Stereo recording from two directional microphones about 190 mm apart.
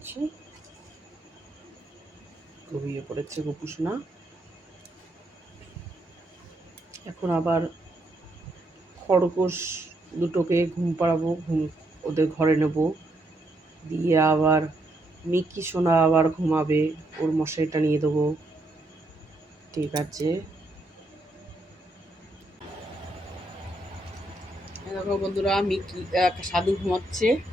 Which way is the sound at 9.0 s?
15° right (ahead or behind).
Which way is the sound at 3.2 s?
15° right (ahead or behind).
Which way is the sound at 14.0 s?
15° right (ahead or behind).